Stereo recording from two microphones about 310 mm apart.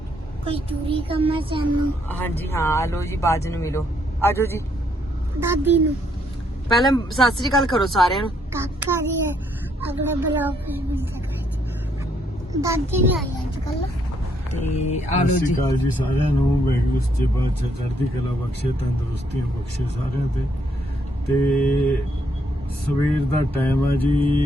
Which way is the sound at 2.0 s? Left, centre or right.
Centre.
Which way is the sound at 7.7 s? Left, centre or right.
Centre.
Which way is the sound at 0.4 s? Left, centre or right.
Centre.